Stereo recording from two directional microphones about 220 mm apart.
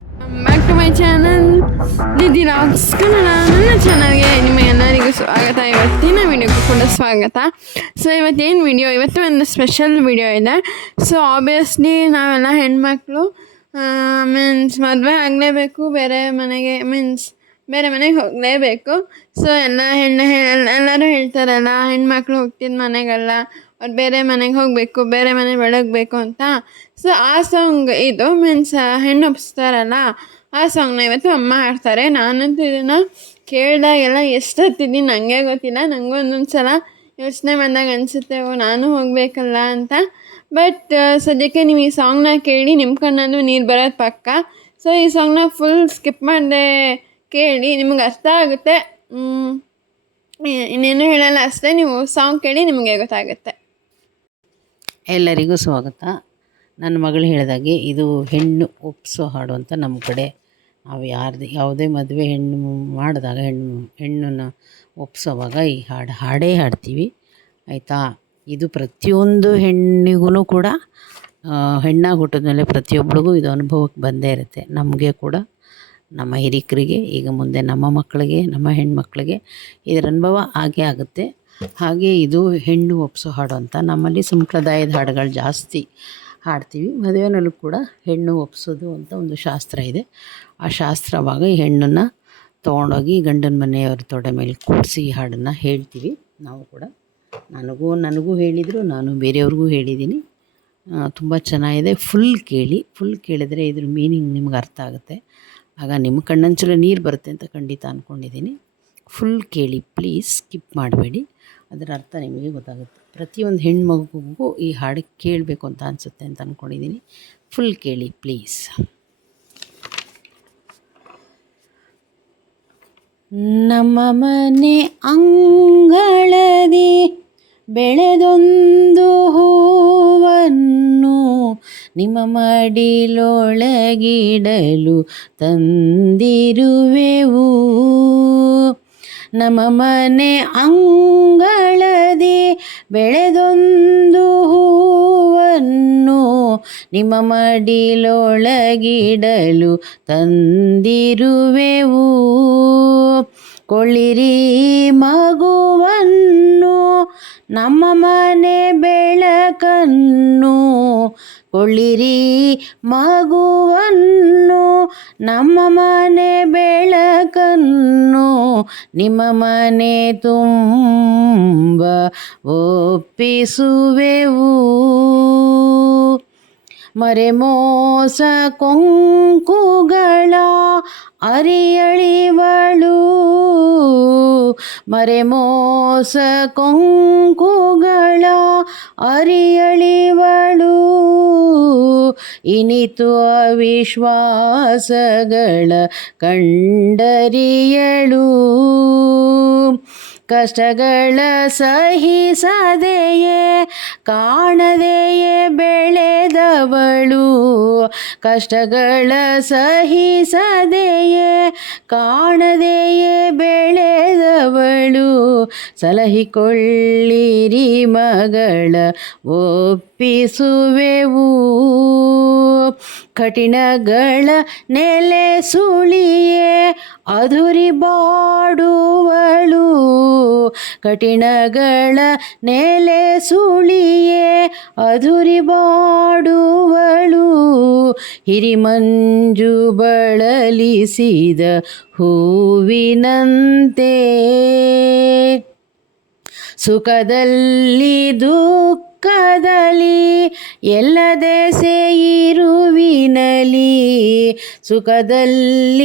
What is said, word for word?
Back to my channel DD racks Kannada. ನನ್ನ ಚಾನಲ್ಗೆ ನಿಮಗೆಲ್ಲರಿಗೂ ಸ್ವಾಗತ. ಇವತ್ತಿನ ವಿಡಿಯೋಗೂ ಕೂಡ ಸ್ವಾಗತ. ಸೊ ಇವತ್ತೇನು ವಿಡಿಯೋ, ಇವತ್ತು ಒಂದು ಸ್ಪೆಷಲ್ ವಿಡಿಯೋ ಇದೆ. ಸೊ ಆಬ್ವಿಯಸ್ಲಿ ನಾವೆಲ್ಲ ಹೆಣ್ಮಕ್ಳು ಮೀನ್ಸ್ ಮದುವೆ ಆಗಲೇಬೇಕು, ಬೇರೆ ಮನೆಗೆ ಮೀನ್ಸ್ ಬೇರೆ ಮನೆಗೆ ಹೋಗಲೇಬೇಕು. ಸೊ ಎಲ್ಲ ಹೆಣ್ಣು ಎಲ್ಲರೂ ಹೇಳ್ತಾರಲ್ಲ, ಹೆಣ್ಮಕ್ಳು ಹುಟ್ಟಿದ ಮನೆಗೆಲ್ಲ ಅವ್ರು ಬೇರೆ ಮನೆಗೆ ಹೋಗಬೇಕು, ಬೇರೆ ಮನೆ ಬೆಳಗಬೇಕು ಅಂತ. ಸೊ ಆ ಸಾಂಗ್ ಇದು ಮೀನ್ಸ್ ಹೆಣ್ಣು ಒಪ್ಪಿಸ್ತಾರಲ್ಲ, ಆ ಸಾಂಗ್ನ ಇವತ್ತು ಅಮ್ಮ ಹಾಡ್ತಾರೆ. ನಾನಂತೂ ಇದನ್ನು ಕೇಳಿದಾಗೆಲ್ಲ ಎಷ್ಟು ಹತ್ತಿದ್ದೀನಿ ನನಗೆ ಗೊತ್ತಿಲ್ಲ. ನನಗೂ ಒಂದೊಂದು ಸಲ ಯೋಚನೆ ಬಂದಾಗ ಅನಿಸುತ್ತೆ, ಓ ನಾನು ಹೋಗಬೇಕಲ್ಲ ಅಂತ. ಬಟ್ ಸದ್ಯಕ್ಕೆ ನೀವು ಈ ಸಾಂಗ್ನ ಕೇಳಿ ನಿಮ್ಮ ಕಣ್ಣಲ್ಲೂ ನೀರು ಬರೋದು ಪಕ್ಕ. ಸೊ ಈ ಸಾಂಗ್ನ ಫುಲ್ ಸ್ಕಿಪ್ ಮಾಡದೆ ಕೇಳಿ, ನಿಮಗೆ ಅರ್ಥ ಆಗುತ್ತೆ. ಇನ್ನೇನು ಹೇಳಲ್ಲ ಅಷ್ಟೇ, ನೀವು ಸಾಂಗ್ ಕೇಳಿ ನಿಮಗೆ ಗೊತ್ತಾಗುತ್ತೆ. ಎಲ್ಲರಿಗೂ ಸ್ವಾಗತ. ನನ್ನ ಮಗಳು ಹೇಳಿದಾಗೆ ಇದು ಹೆಣ್ಣು ಒಪ್ಪಿಸೋ ಹಾಡು ಅಂತ. ನಮ್ಮ ಕಡೆ ನಾವು ಯಾರ್ದು ಯಾವುದೇ ಮದುವೆ ಹೆಣ್ಣು ಮಾಡಿದಾಗ ಹೆಣ್ಣು ಹೆಣ್ಣನ್ನು ಒಪ್ಪಿಸೋವಾಗ ಈ ಹಾಡು ಹಾಡೇ ಹಾಡ್ತೀವಿ, ಆಯಿತಾ. ಇದು ಪ್ರತಿಯೊಂದು ಹೆಣ್ಣಿಗೂ ಕೂಡ ಹೆಣ್ಣಾಗಿ ಹುಟ್ಟಿದ್ಮೇಲೆ ಪ್ರತಿಯೊಬ್ಬಳಿಗೂ ಇದು ಅನುಭವಕ್ಕೆ ಬಂದೇ ಇರುತ್ತೆ. ನಮಗೆ ಕೂಡ, ನಮ್ಮ ಹಿರಿಕರಿಗೆ, ಈಗ ಮುಂದೆ ನಮ್ಮ ಮಕ್ಕಳಿಗೆ, ನಮ್ಮ ಹೆಣ್ಮಕ್ಳಿಗೆ ಇದರ ಅನುಭವ ಆಗೇ ಆಗುತ್ತೆ. ಹಾಗೆ ಇದು ಹೆಣ್ಣು ಒಪ್ಪಿಸೋ ಹಾಡು ಅಂತ. ನಮ್ಮಲ್ಲಿ ಸಂಪ್ರದಾಯದ ಹಾಡುಗಳು ಜಾಸ್ತಿ ಹಾಡ್ತೀವಿ. ಮದುವೆನಲ್ಲೂ ಕೂಡ ಹೆಣ್ಣು ಒಪ್ಪಿಸೋದು ಅಂತ ಒಂದು ಶಾಸ್ತ್ರ ಇದೆ. ಆ ಶಾಸ್ತ್ರವಾಗ ಈ ಹೆಣ್ಣನ್ನು ತೊಗೊಂಡೋಗಿ ಗಂಡನ ಮನೆಯವ್ರ ತೊಡೆ ಮೇಲೆ ಕೂಡಿಸಿ ಈ ಹಾಡನ್ನು ಹೇಳ್ತೀವಿ ನಾವು ಕೂಡ. ನನಗೂ ನನಗೂ ಹೇಳಿದರು, ನಾನು ಬೇರೆಯವ್ರಿಗೂ ಹೇಳಿದ್ದೀನಿ. ತುಂಬ ಚೆನ್ನಾಗಿದೆ. ಫುಲ್ ಕೇಳಿ, ಫುಲ್ ಕೇಳಿದರೆ ಇದ್ರ ಮೀನಿಂಗ್ ನಿಮ್ಗೆ ಅರ್ಥ ಆಗುತ್ತೆ. ಆಗ ನಿಮ್ಮ ಕಣ್ಣಂಚಲು ನೀರು ಬರುತ್ತೆ ಅಂತ ಖಂಡಿತ ಅಂದ್ಕೊಂಡಿದ್ದೀನಿ. ಫುಲ್ ಕೇಳಿ ಪ್ಲೀಸ್, ಸ್ಕಿಪ್ ಮಾಡಬೇಡಿ. ಅದರ ಅರ್ಥ ನಿಮಗೆ ಗೊತ್ತಾಗುತ್ತೆ. ಪ್ರತಿಯೊಂದು ಹೆಣ್ಮಗುಗೂ ಈ ಹಾಡು ಕೇಳಬೇಕು ಅಂತ ಅನಿಸುತ್ತೆ ಅಂತ ಅಂದ್ಕೊಂಡಿದ್ದೀನಿ. ಫುಲ್ ಕೇಳಿ ಪ್ಲೀಸ್. ನಮ್ಮ ಮನೆ ಅಂಗಳದಿ ಬೆಳೆದೊಂದು ಹೂವನ್ನು ನಿಮ್ಮ ಮಡಿಲೊಳಗಿಡಲು ತಂದಿರುವೆವು. ನಮ್ಮ ಮನೆ ಅಂಗಳದಿ ಬೆಳೆದೊಂದು ಹೂವನ್ನು ನಿಮ್ಮ ಮಡಿಲೊಳಗಿಡಲು ತಂದಿರುವೆವು. ಕೊಳ್ಳಿರಿ ಮಗುವನ್ನು, ನಮ್ಮ ಮನೆ ಬೆಳಕನ್ನು. ಕೊಳ್ಳಿರಿ ಮಗುವನ್ನು, ನಮ್ಮ ಮನೆ ಬೆಳಕನ್ನು. ನಿಮ್ಮ ಮನೆ ತುಂಬ ಒಪ್ಪಿಸುವೆವು. ಮರೆಮೋಸ ಕೊಂಕುಗಳ ಅರಿಯಳಿವಳು. ಮರೆಮೋಸ ಕೊಂಕುಗಳ ಅರಿಯಳಿವಳು. ಇನಿತು ಅವಿಶ್ವಾಸಗಳ ಕಂಡರಿಯಳು. ಕಷ್ಟಗಳ ಸಹಿಸದೆಯೇ ಕಾಣದೆಯೇ ಬೆಳೆದವಳು. ಕಷ್ಟಗಳ ಸಹಿಸದೆಯೇ ಕಾಣದೆಯೇ ಬೆಳೆದವಳು. ಸಲಹಿಕೊಳ್ಳಿರಿ ಮಗಳ ಒಪ್ಪಿಸುವೆವು. ಕಠಿಣಗಳ ನೆಲೆ ಸುಳಿಯೇ ಅಧುರಿ ಬಾಡುವಳು. ಕಠಿಣಗಳ ನೆಲೆ ಸುಳಿಯೇ ಅಧುರಿ ಬಾಡುವಳು. ಹಿರಿಮಂಜು ಬಳಲಿಸಿದ ಹೂವಿನಂತೆ ಸುಖದಲ್ಲಿ ದುಃಖದಲ್ಲಿ ಎಲ್ಲದೆ ಸೇಯಿರುವಿನಲಿ. ಸುಖದಲ್ಲಿ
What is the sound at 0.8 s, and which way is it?
Music, 55° right (ahead or behind).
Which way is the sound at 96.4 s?
35° right (ahead or behind).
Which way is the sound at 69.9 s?
45° right (ahead or behind).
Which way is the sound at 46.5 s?
30° right (ahead or behind).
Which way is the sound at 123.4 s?
35° right (ahead or behind).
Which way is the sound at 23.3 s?
35° right (ahead or behind).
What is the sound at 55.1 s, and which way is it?
Speech, 50° right (ahead or behind).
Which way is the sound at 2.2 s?
55° right (ahead or behind).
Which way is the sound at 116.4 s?
45° right (ahead or behind).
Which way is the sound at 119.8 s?
15° left (ahead or behind).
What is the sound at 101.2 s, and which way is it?
Speech, 40° right (ahead or behind).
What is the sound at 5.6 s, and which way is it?
A woman's voice, 50° right (ahead or behind).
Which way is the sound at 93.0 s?
50° right (ahead or behind).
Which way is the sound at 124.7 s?
40° right (ahead or behind).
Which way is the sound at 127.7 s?
25° right (ahead or behind).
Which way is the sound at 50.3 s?
35° right (ahead or behind).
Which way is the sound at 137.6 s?
35° right (ahead or behind).